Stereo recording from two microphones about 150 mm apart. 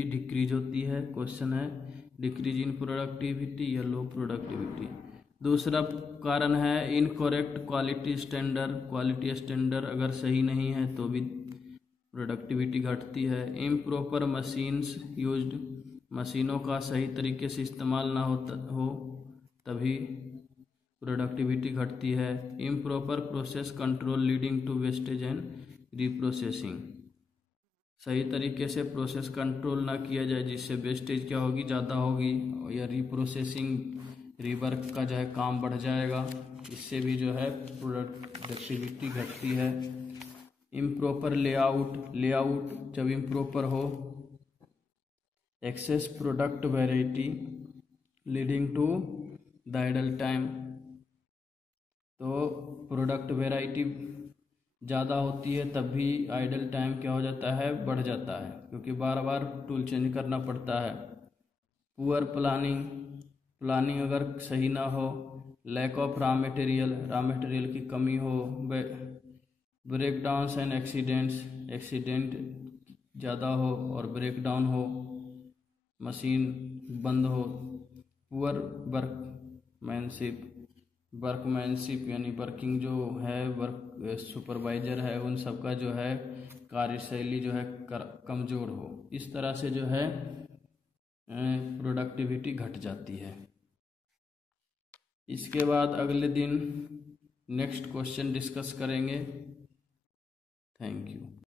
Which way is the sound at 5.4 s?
Centre (ahead or behind).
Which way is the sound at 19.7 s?
Centre (ahead or behind).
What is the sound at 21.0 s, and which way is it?
A man's voice, 5° right (ahead or behind).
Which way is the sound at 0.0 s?
10° left (ahead or behind).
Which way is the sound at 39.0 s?
5° right (ahead or behind).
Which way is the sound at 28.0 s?
Centre (ahead or behind).